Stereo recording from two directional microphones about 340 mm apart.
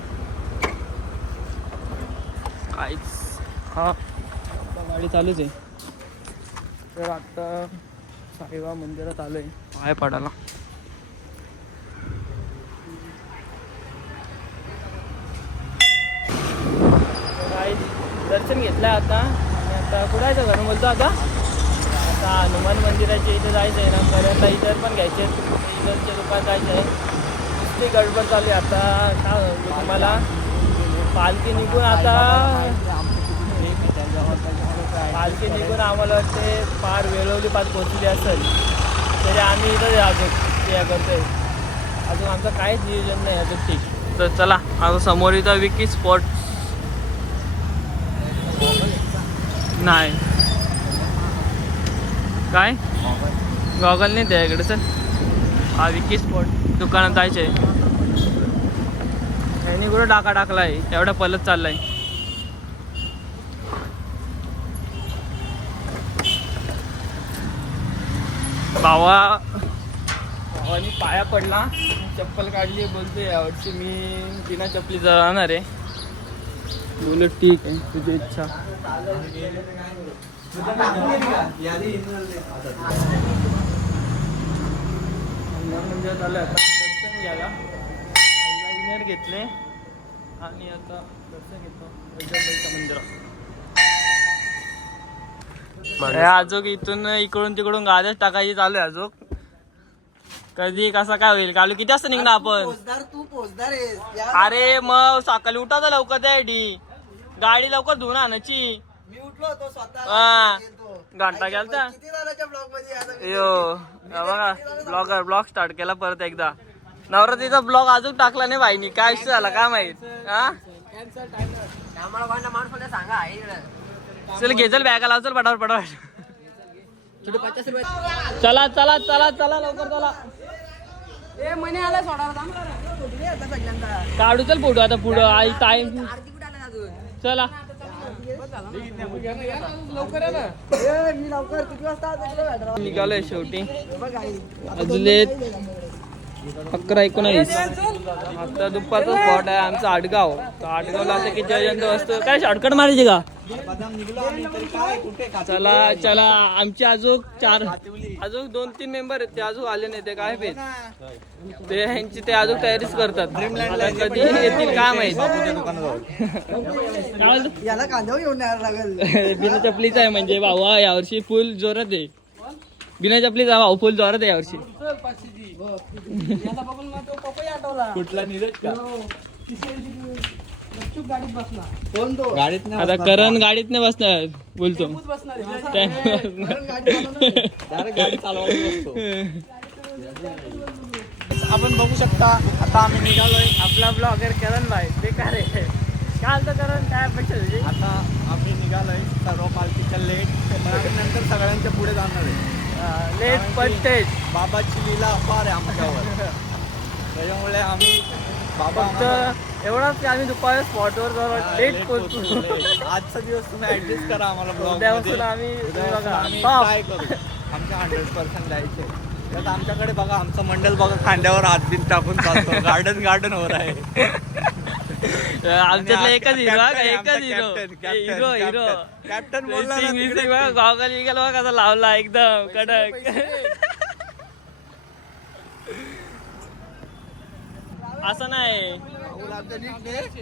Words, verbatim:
काहीच हा आता गाडी चालूच आहे. तर आता साईबाबा मंदिरात आलो आहे पाय पडायला. दर्शन घेतलं आता आणि आता कुठं जायचं घरून बोलतो आता आता हनुमान मंदिराच्या इथे जायचं आहे ना. पर्यंत इतर पण घ्यायचे इतरच्या दुकान जायचं आहे. नुसती गडबड चालू आहे आता. काय सांगतो तुम्हाला पालखी निघून आता पालखी निघून आम्हाला वाटते पार वेळवली पाच पोचली असेल तरी आम्ही इथं अजून ते करतोय. अजून आमचं काहीच नियोजन नाही अजून ठीक. तर चला आता समोर इथं विकी स्पॉट नाही काय गॉगल नाही त्याकडे. सर हा विकी स्पॉट दुकानात जायचं आहे. यांनी कुठं टाका टाकला आहे एवढा पलत चालला आहे. भावा भावानी पाया पडला चप्पल काढली बोलतोय यावर्षी मी बिना चप्पलीचा राहणार आहे. बोल ठीक आहे तुझी इच्छा. म्हणजे झालं आता दर्शन घ्यायला इनर घेतले आणि आता दर्शन घेतो मंदिरात. अजून इथून इकडून तिकडून गाड्याच टाकायची चालू आहे. अजून कधी कसा काय होईल कालू किती वाजता निघणार आपण. तू पोचदार अरे मग सकाळी उठायचं लवकर त्यासाठी गाडी लवकर धुवून आणायची. मी उठलो होतो स्वतः घंटा गेलता यो बघा ब्लॉगर ब्लॉग स्टार्ट केला परत एकदा. नवरात्रीचा ब्लॉग अजून टाकला नाही भाईनी. काय विषय झाला काय माहित. हा सांगा चल घे चल बॅगा लाव चल पटावर पटावर. चला चला चला चला लवकर चला. ए मने आला सोडा काढू चल फोटो आता पुढं आई टाइम चला निघालोय शेवटी. अजून अकरा एकोणावीस आता दुपारचा स्पॉट आहे आमचा आडगाव. आडगावला आता किती वाजता असतं काय शॉर्टकट मारायची का. चला चला आमचे अजून चार अजून दोन तीन मेंबर आहेत ते अजून आले नाही. ते काय पेत ते ह्यांची ते अजून तयारीच करतात. कधी येतील काय माहित. बिना चपलीचा आहे म्हणजे भावा यावर्षी फुल जोरात आहे. बिना चपलीचा भाऊ फुल जोरात आहे यावर्षी. आता करण गाडीत नाही बसणार बोलतो. आपण बघू शकता आता आम्ही निघालोय. आपला ब्लॉगर करण भाई बेकार आहे. काय आलं करण काय अपेक्षा तुझी. आता आम्ही निघालोय सर्व पालखीच्या लेट नंतर सगळ्यांच्या पुढे जाणार आहे. लेट पण बाबाची लीला अपार आहे आमच्यावर. त्याच्यामुळे आम्ही फक्त एवढाच की आम्ही दुपारी स्पॉटवर जाऊ लेट पोहोचतो. आजचा दिवस तुम्ही ऍडजस्ट करा आम्हाला ब्लॉग आम्ही ट्राय करू. आमच्या हंड्रेड पर्सेंट द्यायचे. त्यात आमच्याकडे बघा आमचं मंडळ बघा खांद्यावर हात बिन टाकून चालतो. गार्डन गार्डन होत आहे. आमच्यातला एकच हिरो एकच हिरो हिरो हिरो कॅप्टन बोलला गावखाली गेला बघा कसा लावला एकदम कडक. असं नाही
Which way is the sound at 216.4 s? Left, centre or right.
Centre.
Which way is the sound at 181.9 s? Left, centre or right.
Centre.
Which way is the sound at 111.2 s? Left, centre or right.
Centre.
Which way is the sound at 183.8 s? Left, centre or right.
Centre.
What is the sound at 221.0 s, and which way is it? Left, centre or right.
Speech, centre.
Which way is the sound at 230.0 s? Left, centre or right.
Left.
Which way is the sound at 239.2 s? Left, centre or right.
Centre.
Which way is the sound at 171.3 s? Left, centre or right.
Centre.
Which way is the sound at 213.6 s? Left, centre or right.
Centre.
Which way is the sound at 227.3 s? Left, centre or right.
Centre.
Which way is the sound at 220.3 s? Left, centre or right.
Left.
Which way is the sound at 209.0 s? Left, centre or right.
Centre.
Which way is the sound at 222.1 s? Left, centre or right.
Centre.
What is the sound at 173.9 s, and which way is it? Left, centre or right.
Speech, centre.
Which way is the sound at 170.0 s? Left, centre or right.
Centre.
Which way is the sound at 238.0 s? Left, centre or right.
Centre.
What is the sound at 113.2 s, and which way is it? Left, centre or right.
A man's voice, centre.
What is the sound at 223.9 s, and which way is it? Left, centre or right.
Speech, centre.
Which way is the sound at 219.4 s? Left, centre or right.
Centre.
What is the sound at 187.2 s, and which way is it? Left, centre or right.
A man's voice, centre.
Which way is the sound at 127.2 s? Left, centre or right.
Right.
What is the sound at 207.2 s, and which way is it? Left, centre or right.
Speech, centre.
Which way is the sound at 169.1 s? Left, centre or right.
Centre.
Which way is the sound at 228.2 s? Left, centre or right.
Left.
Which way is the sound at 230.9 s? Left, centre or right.
Centre.